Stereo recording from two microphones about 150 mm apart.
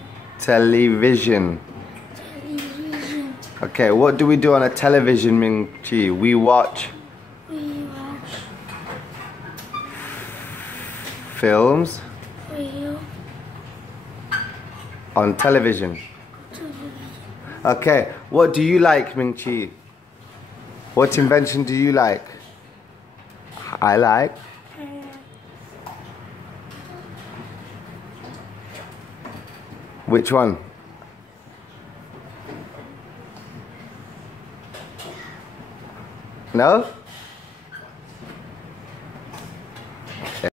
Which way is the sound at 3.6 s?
10° left (ahead or behind).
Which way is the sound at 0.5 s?
15° left (ahead or behind).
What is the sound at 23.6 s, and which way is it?
Speech, 20° left (ahead or behind).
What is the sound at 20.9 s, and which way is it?
A man's voice, 15° left (ahead or behind).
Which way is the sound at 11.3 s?
10° left (ahead or behind).